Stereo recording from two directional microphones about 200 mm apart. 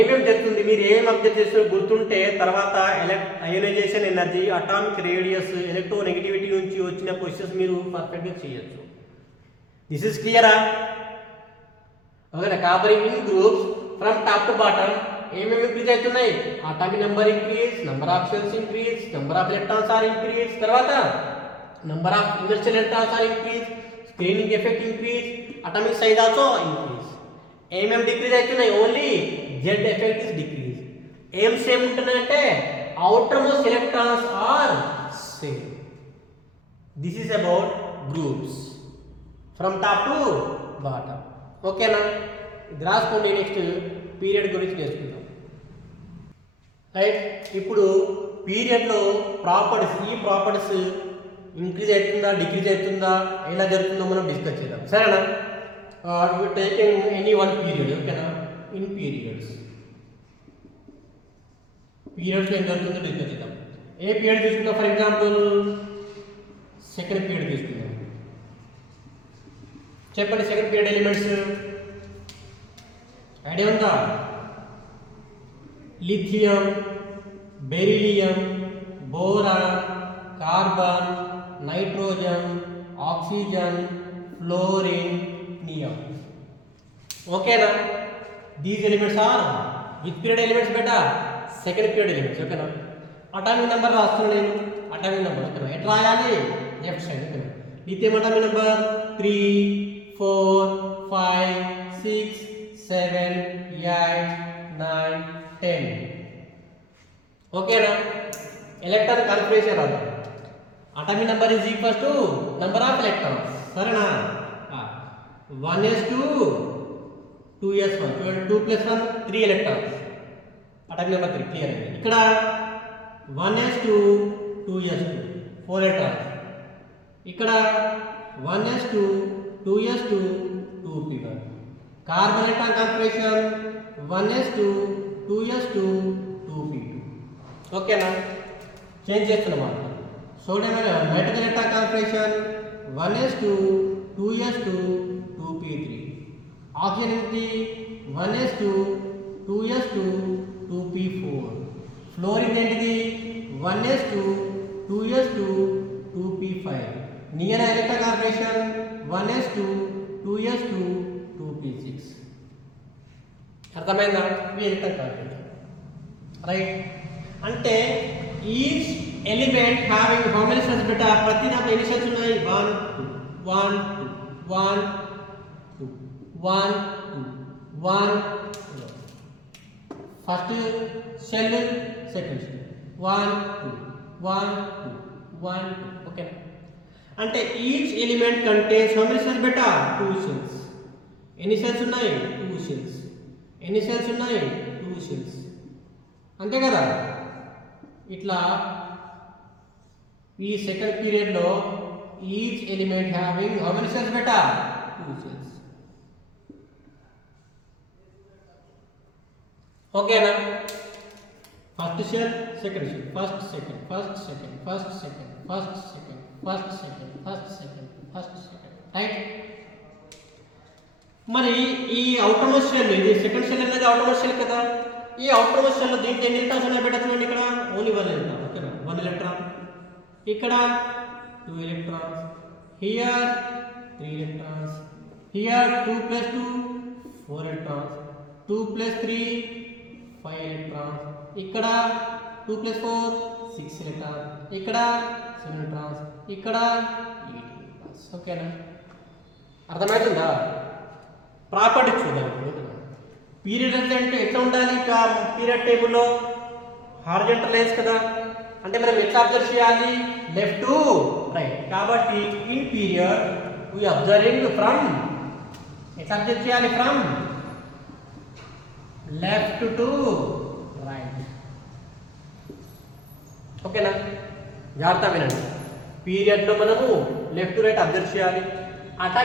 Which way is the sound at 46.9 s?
25° right (ahead or behind).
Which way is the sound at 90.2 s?
30° right (ahead or behind).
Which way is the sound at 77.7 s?
25° right (ahead or behind).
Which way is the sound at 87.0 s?
30° right (ahead or behind).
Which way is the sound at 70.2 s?
30° right (ahead or behind).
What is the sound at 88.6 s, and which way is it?
A man's voice, 20° right (ahead or behind).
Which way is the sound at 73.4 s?
25° right (ahead or behind).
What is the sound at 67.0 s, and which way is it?
A man's voice, 25° right (ahead or behind).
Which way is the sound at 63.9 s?
20° right (ahead or behind).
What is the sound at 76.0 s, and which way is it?
A man's voice, 25° right (ahead or behind).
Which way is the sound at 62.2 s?
25° right (ahead or behind).